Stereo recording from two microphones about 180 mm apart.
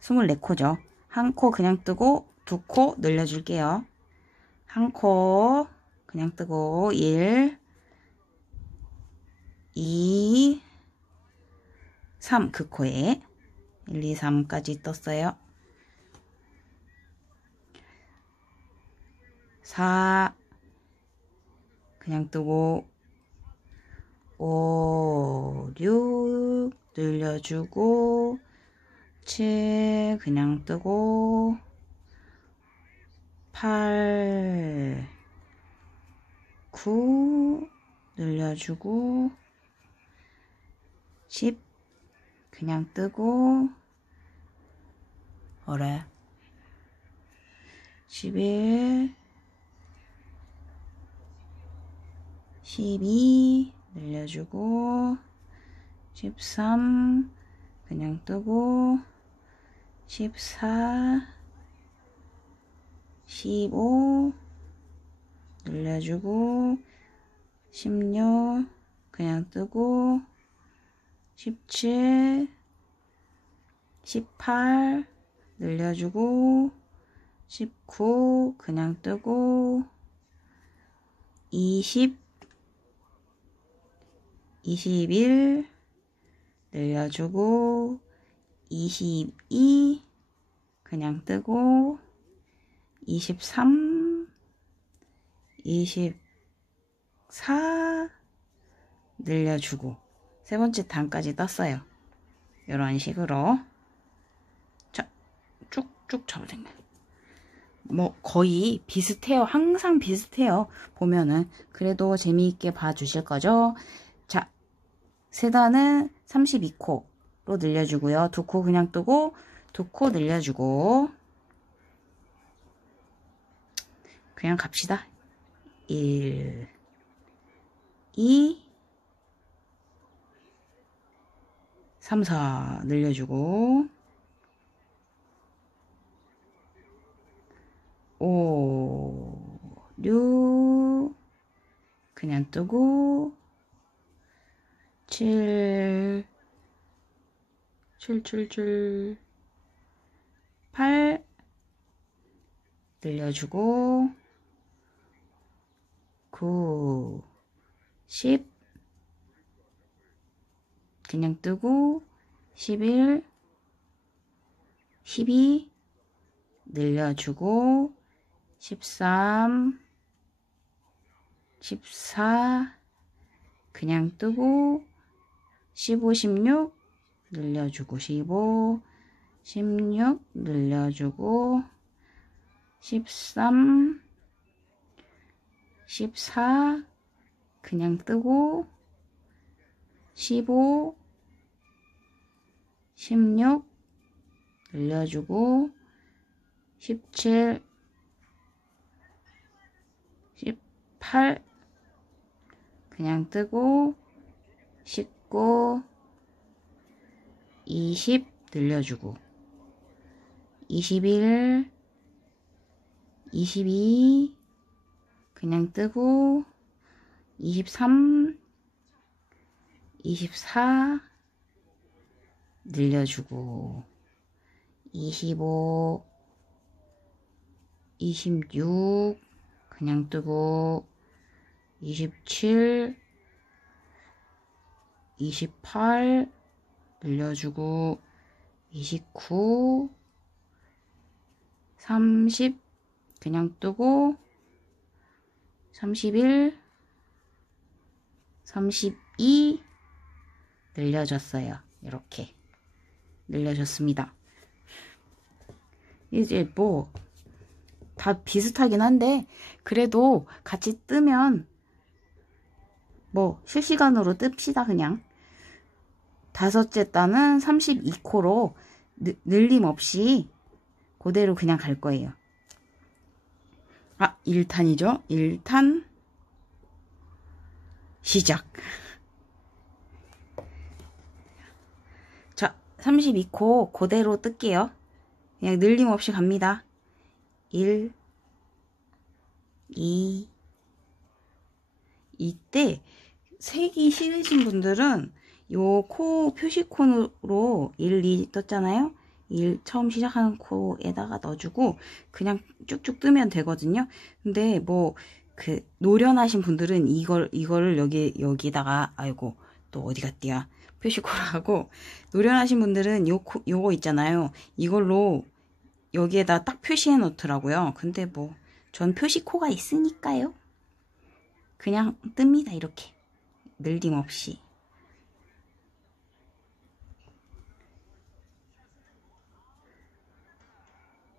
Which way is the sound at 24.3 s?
Centre (ahead or behind).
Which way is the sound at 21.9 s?
Centre (ahead or behind).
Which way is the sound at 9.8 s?
Centre (ahead or behind).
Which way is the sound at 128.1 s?
5° right (ahead or behind).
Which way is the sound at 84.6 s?
Centre (ahead or behind).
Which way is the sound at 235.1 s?
5° right (ahead or behind).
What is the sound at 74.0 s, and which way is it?
Speech, 5° right (ahead or behind).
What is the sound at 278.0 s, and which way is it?
Speech, 10° right (ahead or behind).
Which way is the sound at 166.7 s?
5° right (ahead or behind).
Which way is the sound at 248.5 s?
5° right (ahead or behind).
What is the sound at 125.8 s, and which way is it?
Speech, 5° right (ahead or behind).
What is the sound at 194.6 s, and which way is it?
Speech, 5° right (ahead or behind).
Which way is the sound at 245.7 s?
Centre (ahead or behind).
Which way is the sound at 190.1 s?
5° right (ahead or behind).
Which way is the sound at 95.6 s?
5° right (ahead or behind).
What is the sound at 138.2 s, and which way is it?
Speech, centre (ahead or behind).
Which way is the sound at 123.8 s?
5° right (ahead or behind).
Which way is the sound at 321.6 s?
Centre (ahead or behind).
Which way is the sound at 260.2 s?
5° right (ahead or behind).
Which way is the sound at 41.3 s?
Centre (ahead or behind).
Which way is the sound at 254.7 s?
10° right (ahead or behind).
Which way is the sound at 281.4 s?
5° right (ahead or behind).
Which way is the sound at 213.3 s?
5° right (ahead or behind).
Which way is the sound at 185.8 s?
5° right (ahead or behind).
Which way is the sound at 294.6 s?
15° left (ahead or behind).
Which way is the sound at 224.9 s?
5° right (ahead or behind).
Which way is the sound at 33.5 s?
Centre (ahead or behind).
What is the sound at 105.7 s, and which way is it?
Speech, centre (ahead or behind).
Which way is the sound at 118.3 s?
15° right (ahead or behind).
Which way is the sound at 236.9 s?
5° right (ahead or behind).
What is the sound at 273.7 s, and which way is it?
Speech, 5° right (ahead or behind).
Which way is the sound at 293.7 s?
40° left (ahead or behind).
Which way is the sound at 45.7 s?
Centre (ahead or behind).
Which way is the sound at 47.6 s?
Centre (ahead or behind).